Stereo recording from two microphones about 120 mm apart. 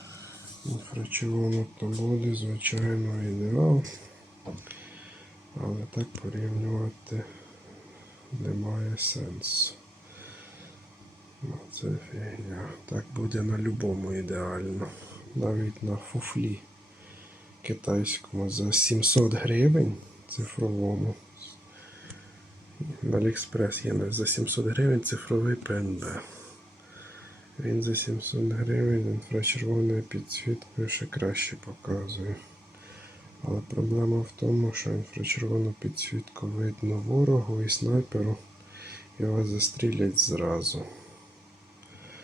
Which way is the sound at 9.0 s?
10° right (ahead or behind).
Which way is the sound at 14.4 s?
Centre (ahead or behind).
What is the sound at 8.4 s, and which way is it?
Speech, centre (ahead or behind).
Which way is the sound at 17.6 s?
10° right (ahead or behind).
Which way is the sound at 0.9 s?
15° right (ahead or behind).